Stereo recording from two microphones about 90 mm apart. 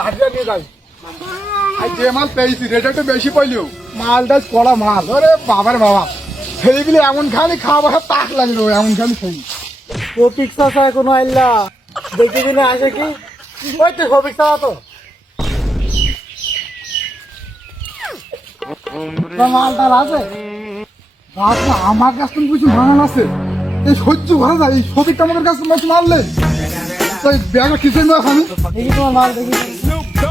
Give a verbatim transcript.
আগে নিয়ে যাই যে মাল পেয়েছি রেট একটু বেশি পাইলেও মালটা কড়া মাল। ওরে বাবার বাবা খেয়ে দিলে এমন খানি খাওয়া বসা তাক লাগলো এমন খানি খেয়ে। শফিক চাচা এখনো আইলা দেখতে দিনে আসে কি ওই তো শফিক চাচা তো মালটাল আছে আমার কাছ থেকে কিছু মাল আছে এই সহ্য ভালো যায় এই শফিক আমাদের কাছে মাছ মারলে ব্যাগটা কিছু আমি দেখি তোমার মাল দেখি।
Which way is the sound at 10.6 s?
Centre (ahead or behind).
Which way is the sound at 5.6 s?
5° left (ahead or behind).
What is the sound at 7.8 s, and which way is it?
Speech, 35° left (ahead or behind).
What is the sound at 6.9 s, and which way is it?
A woman's voice, 30° left (ahead or behind).